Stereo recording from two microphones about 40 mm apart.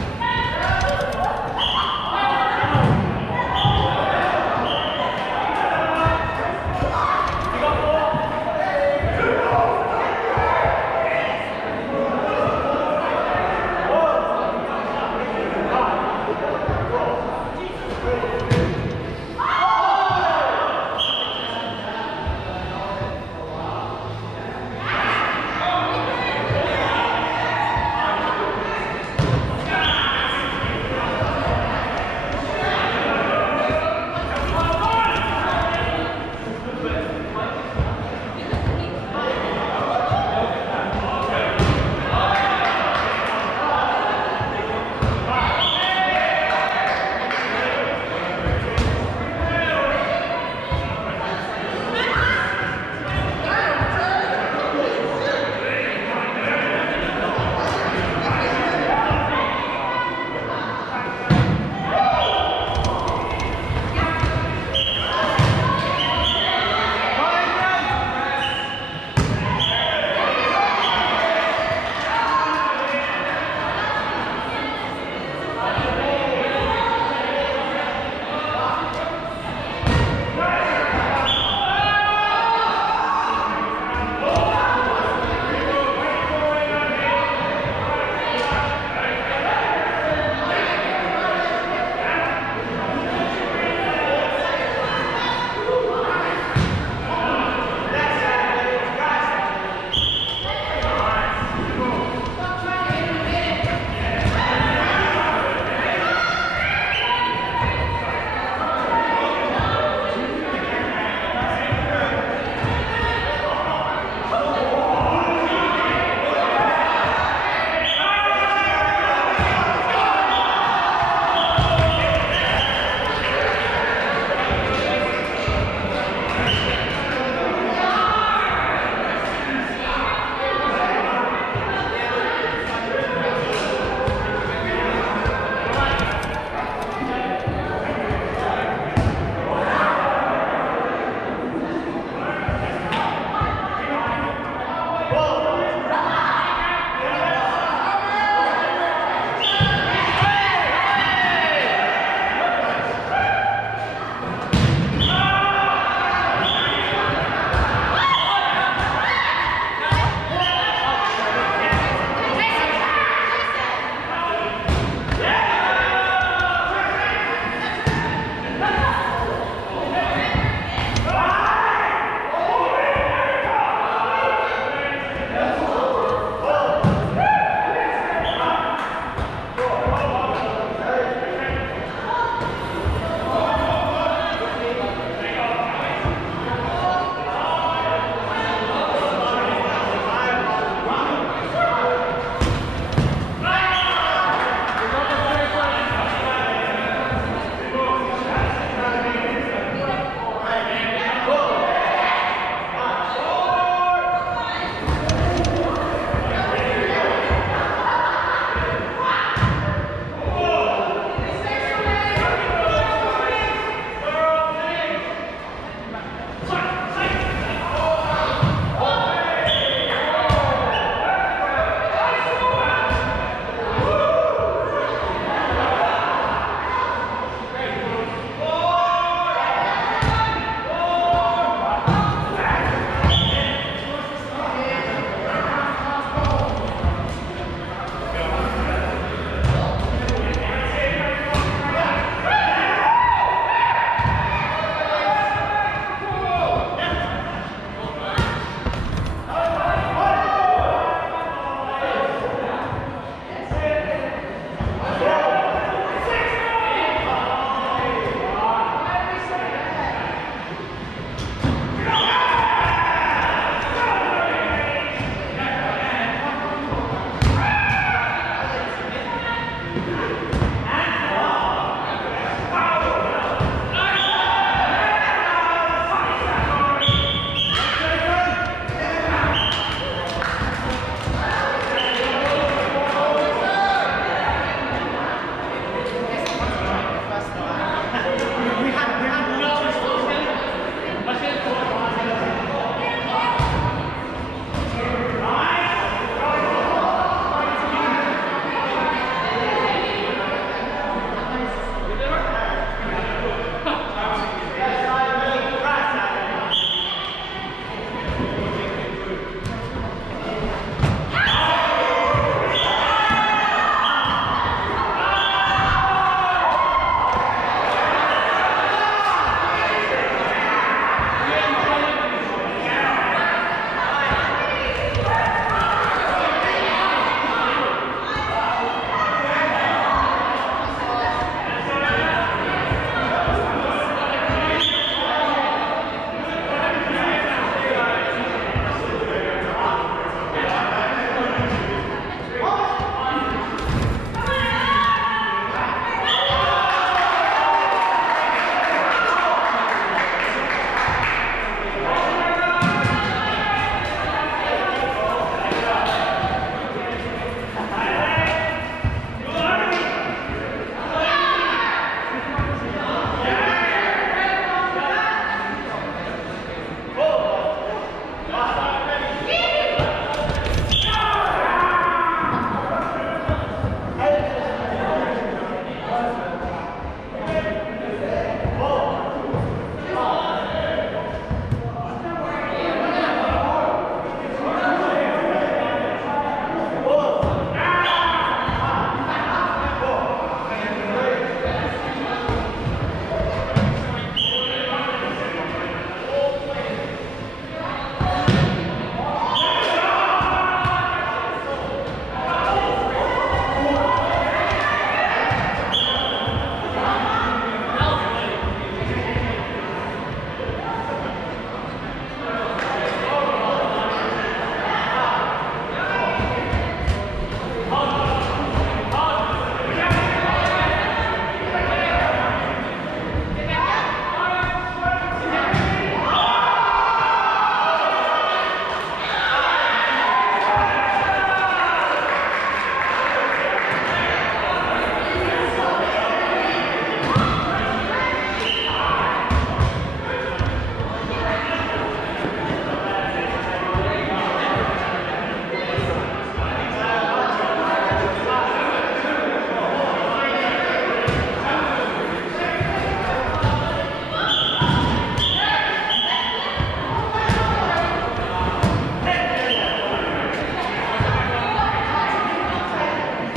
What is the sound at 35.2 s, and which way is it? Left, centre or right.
Run, centre.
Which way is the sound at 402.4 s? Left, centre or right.
Centre.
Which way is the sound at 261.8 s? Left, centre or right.
Left.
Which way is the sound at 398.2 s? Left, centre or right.
Left.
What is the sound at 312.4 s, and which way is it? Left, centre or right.
Basketball bounce, left.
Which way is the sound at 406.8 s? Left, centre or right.
Left.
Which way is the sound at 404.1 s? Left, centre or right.
Left.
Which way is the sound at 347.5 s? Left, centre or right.
Left.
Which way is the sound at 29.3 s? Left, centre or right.
Left.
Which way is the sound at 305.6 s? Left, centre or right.
Centre.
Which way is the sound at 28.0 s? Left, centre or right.
Left.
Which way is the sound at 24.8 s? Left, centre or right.
Centre.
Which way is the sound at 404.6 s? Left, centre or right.
Left.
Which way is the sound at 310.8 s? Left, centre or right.
Centre.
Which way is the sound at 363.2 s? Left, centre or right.
Left.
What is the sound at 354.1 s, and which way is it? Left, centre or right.
Basketball bounce, left.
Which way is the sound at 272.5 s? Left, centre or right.
Left.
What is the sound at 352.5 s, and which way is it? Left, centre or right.
Music, left.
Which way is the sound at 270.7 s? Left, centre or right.
Left.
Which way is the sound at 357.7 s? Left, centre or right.
Left.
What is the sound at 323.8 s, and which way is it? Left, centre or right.
Basketball bounce, centre.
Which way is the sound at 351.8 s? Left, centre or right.
Left.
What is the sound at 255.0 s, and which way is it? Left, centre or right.
Basketball bounce, centre.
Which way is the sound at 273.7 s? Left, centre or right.
Left.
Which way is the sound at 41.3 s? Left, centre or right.
Left.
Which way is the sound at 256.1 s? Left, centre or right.
Centre.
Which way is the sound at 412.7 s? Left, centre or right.
Left.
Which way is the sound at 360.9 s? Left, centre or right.
Left.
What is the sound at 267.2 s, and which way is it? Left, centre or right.
Cat, left.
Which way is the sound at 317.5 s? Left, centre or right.
Left.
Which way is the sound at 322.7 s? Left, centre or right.
Left.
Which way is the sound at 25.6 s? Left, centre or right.
Left.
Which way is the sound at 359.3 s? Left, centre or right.
Left.